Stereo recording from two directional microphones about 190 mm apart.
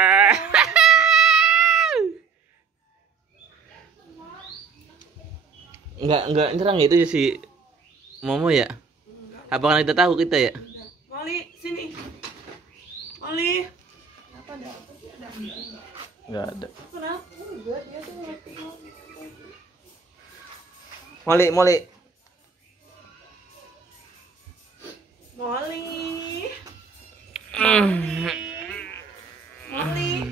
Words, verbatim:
Enggak enggak nyerang itu si Momo ya? Apa karena kita tahu kita ya? Mali sini. Mali. Kenapa ada? Enggak ada. Kenapa? Enggak, dia tuh ngerti. Mali, Mali. Mali. Mali. Mali.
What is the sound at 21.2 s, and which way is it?
A man's voice, 15° left (ahead or behind).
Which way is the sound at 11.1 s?
55° left (ahead or behind).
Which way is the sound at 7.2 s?
Centre (ahead or behind).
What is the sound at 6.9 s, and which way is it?
Speech, 15° right (ahead or behind).